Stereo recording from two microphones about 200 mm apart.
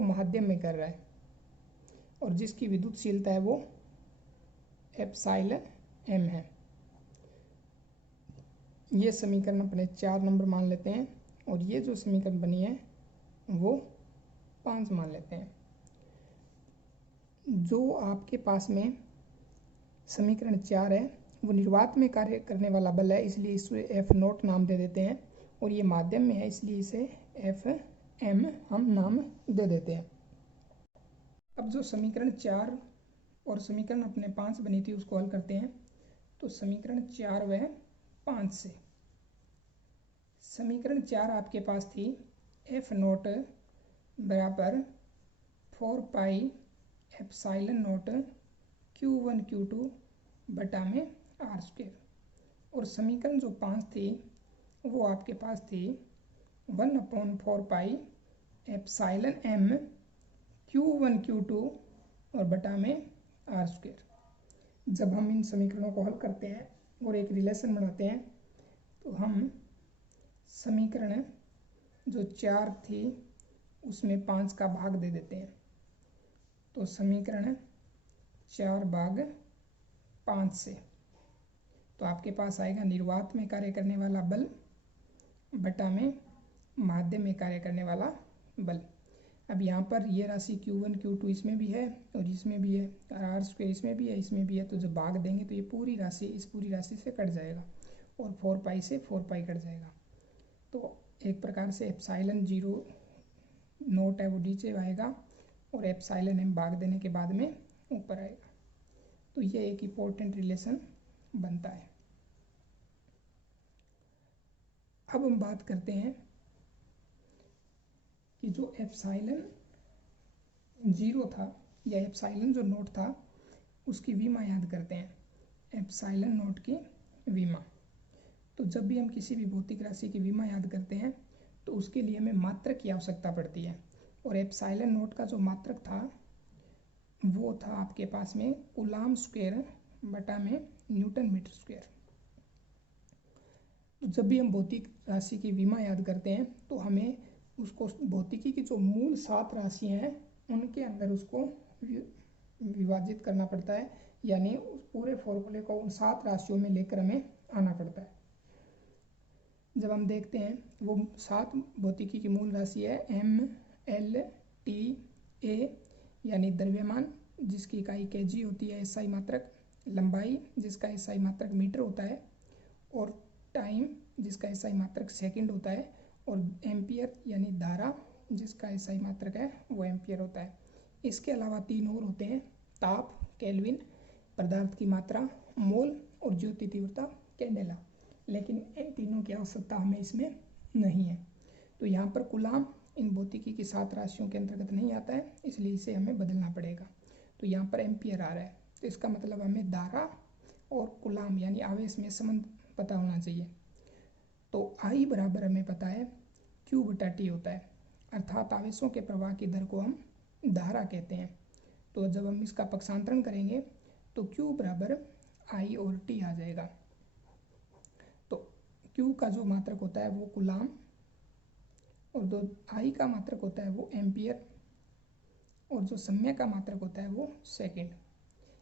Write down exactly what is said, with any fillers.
माध्यम में कर रहा है और जिसकी विद्युतशीलता है वो एप्सिलॉन एम है। ये समीकरण अपने चार नंबर मान लेते हैं और ये जो समीकरण बनी है वो पाँच मान लेते हैं। जो आपके पास में समीकरण चार है वो निर्वात में कार्य करने वाला बल है, इसलिए इसे एफ नोट नाम दे देते हैं, और ये माध्यम में है इसलिए इसे एफ एम हम नाम दे देते हैं। अब जो समीकरण चार और समीकरण अपने पाँच बनी थी उसको हल करते हैं। तो समीकरण चार वह पाँच से समीकरण चार आपके पास थी एफ नोट बराबर four pi epsilon note Q one Q to बटा में आर स्क्वायर, और समीकरण जो पाँच थी वो आपके पास थी one upon four pi epsilon M Q one Q to और बटा में आर स्क्वायर। जब हम इन समीकरणों को हल करते हैं और एक रिलेशन बनाते हैं तो हम समीकरण जो चार थी उसमें पाँच का भाग दे देते हैं, तो समीकरण चार भाग पाँच से तो आपके पास आएगा निर्वात में कार्य करने वाला बल बटा में माध्यम में कार्य करने वाला बल। अब यहाँ पर ये राशि क्यू वन क्यू टू इसमें भी है और इसमें भी है, और आर स्क्वायर इसमें भी है इसमें भी है, तो जब भाग देंगे तो ये पूरी राशि इस पूरी राशि से कट जाएगा और फोर पाई से फोर पाई कट जाएगा। तो एक प्रकार से एप्सिलॉन जीरो नोट है वो नीचे आएगा और एप्सिलॉन एम भाग देने के बाद में ऊपर आएगा। तो ये एक इम्पोर्टेंट रिलेशन बनता है। अब हम बात करते हैं कि जो एप्सिलॉन जीरो था या एप्सिलॉन जो नोट था उसकी विमा याद करते हैं, एप्सिलॉन नोट की विमा। तो जब भी हम किसी भी भौतिक राशि की विमा याद करते हैं तो उसके लिए हमें मात्रक की आवश्यकता पड़ती है, और एप्सिलॉन नोट का जो मात्रक था वो था आपके पास में कूलाम स्क्वायर बटा में न्यूटन मीटर स्क्वायर। तो जब भी हम भौतिक राशि की विमा याद करते हैं तो हमें उसको भौतिकी की जो मूल सात राशियां हैं उनके अंदर उसको विभाजित करना पड़ता है, यानी उस पूरे फॉर्मूले को उन सात राशियों में लेकर हमें आना पड़ता है। जब हम देखते हैं वो सात भौतिकी की मूल राशि है एम एल टी ए, यानी द्रव्यमान जिसकी इकाई केजी होती है एसआई मात्रक, लंबाई जिसका एसआई मात्रक मीटर होता है, और टाइम जिसका एसआई मात्रक सेकंड होता है, और एम्पियर यानी धारा जिसका एसआई मात्रक है वो एम्पियर होता है। इसके अलावा तीन और होते हैं, ताप केल्विन, पदार्थ की मात्रा मोल, और ज्योति तीव्रता कैंडेला, लेकिन इन तीनों की आवश्यकता हमें इसमें नहीं है। तो यहाँ पर कूलाम इन भौतिकी की सात राशियों के अंतर्गत नहीं आता है, इसलिए इसे हमें बदलना पड़ेगा। तो यहाँ पर एम्पियर आ रहा है, तो इसका मतलब हमें धारा और कूलाम यानी आवेश में संबंध पता होना चाहिए। तो आई बराबर हमें पता है क्यू बटा टी होता है, अर्थात आवेशों के प्रवाह की दर को हम धारा कहते हैं। तो जब हम इसका पक्षांतरण करेंगे तो क्यू बराबर आई और टी आ जाएगा। तो क्यू का जो मात्रक होता है वो कूलाम, और जो आई का मात्रक होता है वो एम्पियर, और जो समय का मात्रक होता है वो सेकंड।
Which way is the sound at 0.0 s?
45° right (ahead or behind).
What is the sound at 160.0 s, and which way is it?
Speech, 55° right (ahead or behind).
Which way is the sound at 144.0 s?
55° right (ahead or behind).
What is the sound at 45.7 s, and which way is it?
A woman's voice, 60° right (ahead or behind).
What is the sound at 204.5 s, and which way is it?
Speech, 55° right (ahead or behind).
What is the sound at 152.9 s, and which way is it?
A woman's voice, 55° right (ahead or behind).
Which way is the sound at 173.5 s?
55° right (ahead or behind).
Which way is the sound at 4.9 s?
40° right (ahead or behind).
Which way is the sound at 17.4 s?
45° right (ahead or behind).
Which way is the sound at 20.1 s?
45° right (ahead or behind).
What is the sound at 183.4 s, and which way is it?
Speech, 55° right (ahead or behind).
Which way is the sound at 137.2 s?
60° right (ahead or behind).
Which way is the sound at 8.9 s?
40° right (ahead or behind).